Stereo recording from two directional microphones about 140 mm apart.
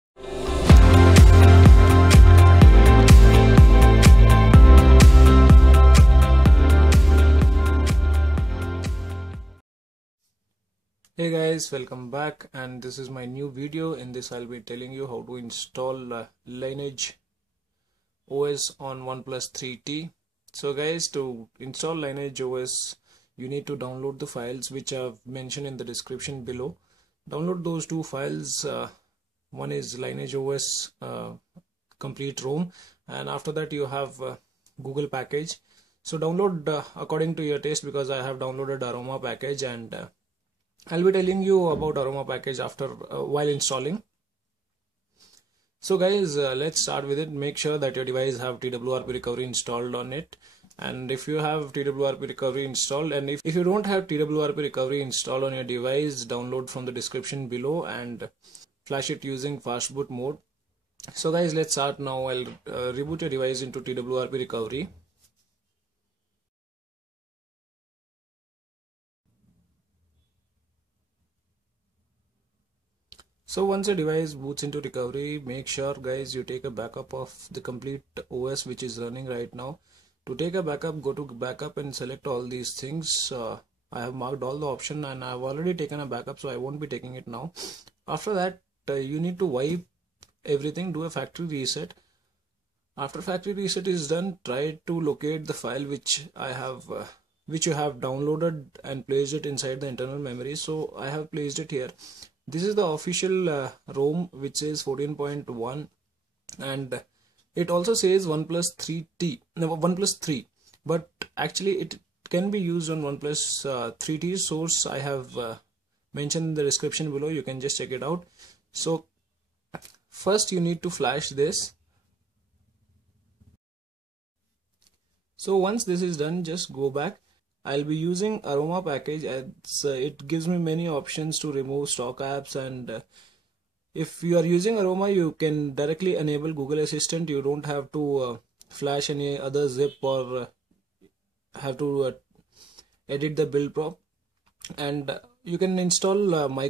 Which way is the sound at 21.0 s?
25° right (ahead or behind).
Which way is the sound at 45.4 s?
25° right (ahead or behind).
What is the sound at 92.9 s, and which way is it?
Speech, 25° right (ahead or behind).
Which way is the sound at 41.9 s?
25° right (ahead or behind).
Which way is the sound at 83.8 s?
25° right (ahead or behind).